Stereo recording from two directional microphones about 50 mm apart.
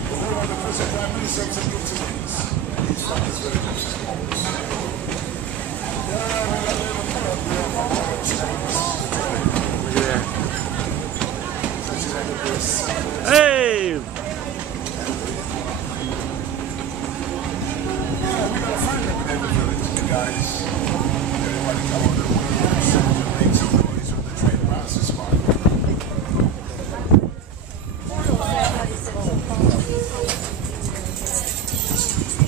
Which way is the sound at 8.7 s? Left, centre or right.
Left.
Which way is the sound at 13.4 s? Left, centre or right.
Centre.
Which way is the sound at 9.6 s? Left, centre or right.
Left.